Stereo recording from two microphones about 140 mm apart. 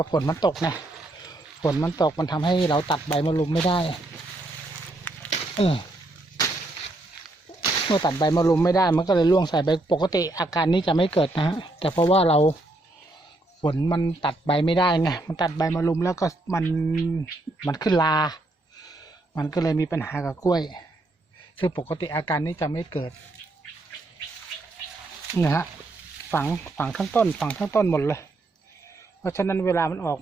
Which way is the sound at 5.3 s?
45° left (ahead or behind).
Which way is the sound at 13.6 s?
35° left (ahead or behind).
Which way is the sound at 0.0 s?
30° left (ahead or behind).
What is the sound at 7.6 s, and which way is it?
Speech, 35° left (ahead or behind).